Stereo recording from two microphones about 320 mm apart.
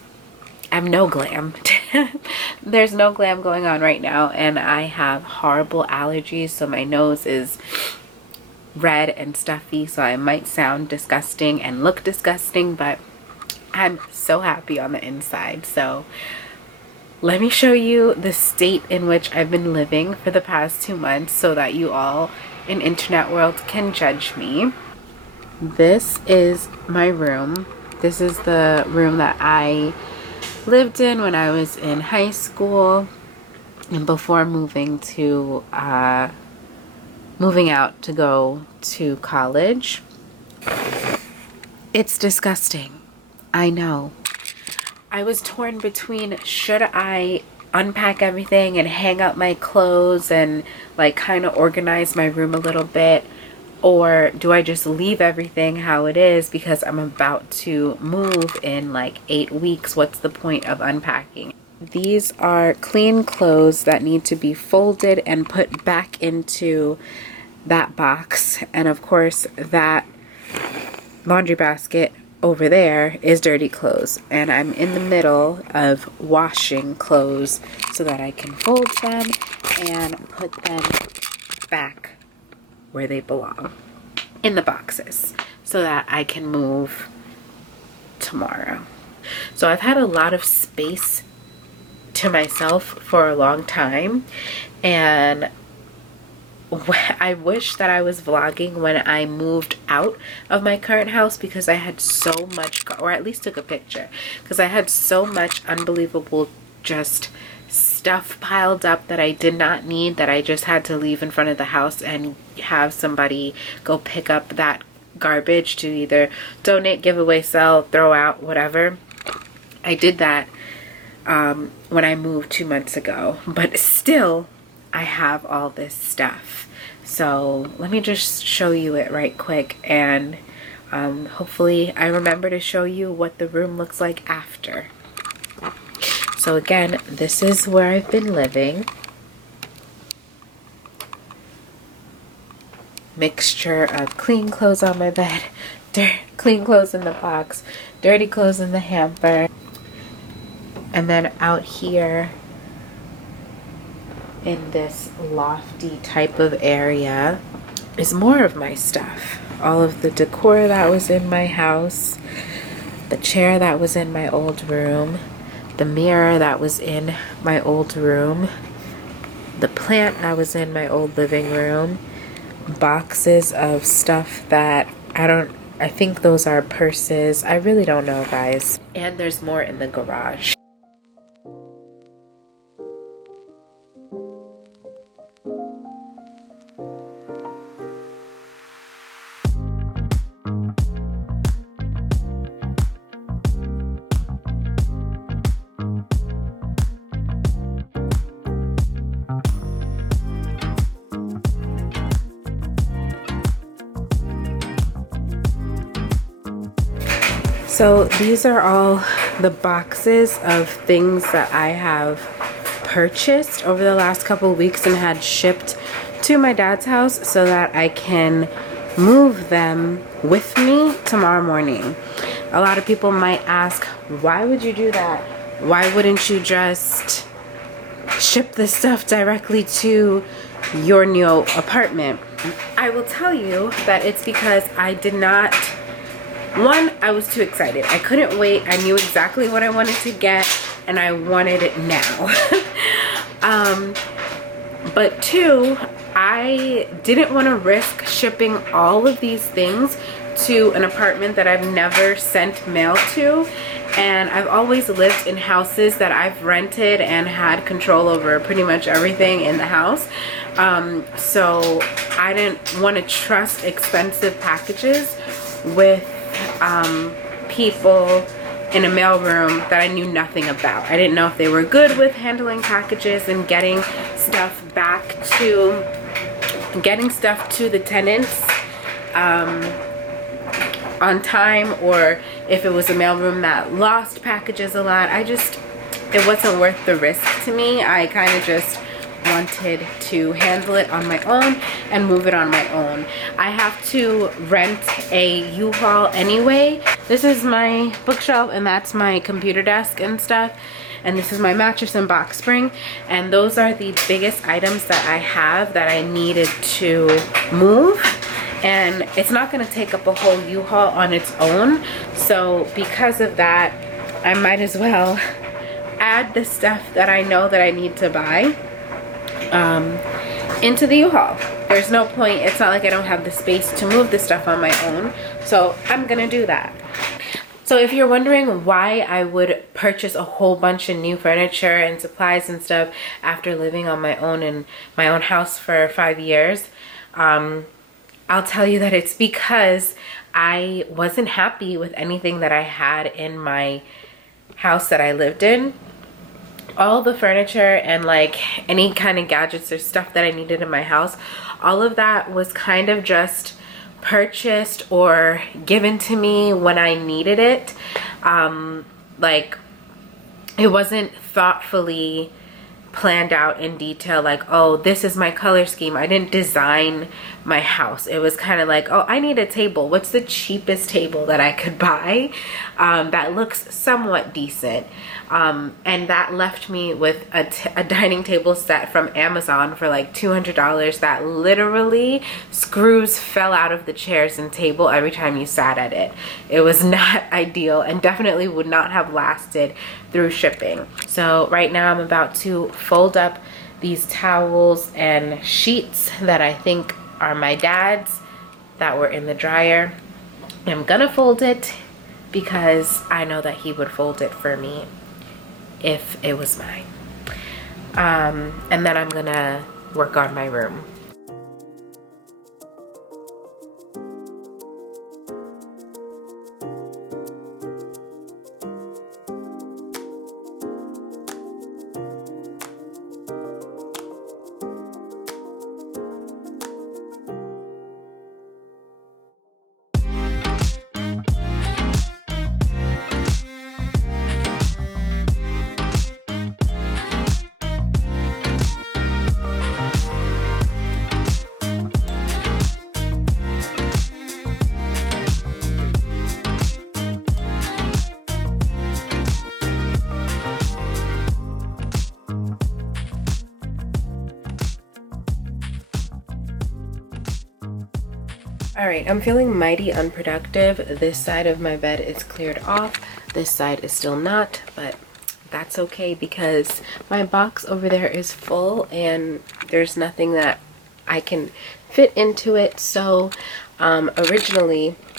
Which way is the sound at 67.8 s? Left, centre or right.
Centre.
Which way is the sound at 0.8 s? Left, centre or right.
Centre.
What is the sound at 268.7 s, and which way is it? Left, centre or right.
Speech, centre.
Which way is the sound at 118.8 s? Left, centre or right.
Centre.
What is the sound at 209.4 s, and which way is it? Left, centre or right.
Speech, centre.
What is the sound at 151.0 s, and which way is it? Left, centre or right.
Speech, centre.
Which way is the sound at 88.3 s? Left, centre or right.
Centre.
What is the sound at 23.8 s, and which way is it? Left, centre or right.
Speech, centre.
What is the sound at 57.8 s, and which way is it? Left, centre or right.
Speech, centre.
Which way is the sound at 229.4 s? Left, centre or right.
Centre.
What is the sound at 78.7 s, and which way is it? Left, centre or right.
Speech, centre.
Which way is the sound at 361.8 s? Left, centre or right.
Centre.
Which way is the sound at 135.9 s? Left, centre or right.
Centre.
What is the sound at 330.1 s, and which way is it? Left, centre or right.
Speech, left.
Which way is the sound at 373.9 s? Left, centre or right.
Centre.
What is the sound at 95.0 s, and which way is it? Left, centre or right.
Speech, centre.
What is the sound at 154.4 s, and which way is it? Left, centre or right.
Speech, centre.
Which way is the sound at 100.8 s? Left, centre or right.
Centre.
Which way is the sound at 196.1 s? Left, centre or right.
Centre.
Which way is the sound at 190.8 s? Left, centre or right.
Centre.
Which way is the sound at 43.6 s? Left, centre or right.
Centre.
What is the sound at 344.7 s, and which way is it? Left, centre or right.
A woman's voice, centre.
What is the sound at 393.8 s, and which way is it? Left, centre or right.
Speech, centre.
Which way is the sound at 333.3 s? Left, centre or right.
Centre.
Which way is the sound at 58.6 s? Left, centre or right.
Centre.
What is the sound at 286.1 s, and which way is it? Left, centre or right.
Speech, centre.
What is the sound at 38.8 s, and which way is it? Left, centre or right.
Speech, centre.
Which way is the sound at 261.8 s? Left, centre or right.
Centre.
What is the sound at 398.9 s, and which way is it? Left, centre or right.
A woman's voice, centre.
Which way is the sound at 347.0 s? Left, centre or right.
Centre.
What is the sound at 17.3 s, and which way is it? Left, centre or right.
Speech, centre.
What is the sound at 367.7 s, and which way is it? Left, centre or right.
Speech, centre.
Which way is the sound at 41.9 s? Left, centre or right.
Centre.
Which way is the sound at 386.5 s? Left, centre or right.
Centre.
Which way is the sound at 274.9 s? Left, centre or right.
Centre.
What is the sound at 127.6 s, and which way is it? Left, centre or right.
Speech, centre.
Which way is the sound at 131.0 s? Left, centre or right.
Centre.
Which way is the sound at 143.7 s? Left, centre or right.
Centre.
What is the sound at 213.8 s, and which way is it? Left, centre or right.
A woman's voice, centre.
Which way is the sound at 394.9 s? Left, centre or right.
Centre.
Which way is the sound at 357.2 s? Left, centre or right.
Centre.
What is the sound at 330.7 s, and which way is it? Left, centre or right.
A woman's voice, centre.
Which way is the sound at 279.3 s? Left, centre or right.
Centre.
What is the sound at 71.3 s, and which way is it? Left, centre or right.
Speech, centre.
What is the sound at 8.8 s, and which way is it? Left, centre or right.
Speech, centre.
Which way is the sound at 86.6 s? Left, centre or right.
Centre.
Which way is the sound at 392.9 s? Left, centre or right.
Left.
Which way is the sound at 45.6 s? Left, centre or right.
Centre.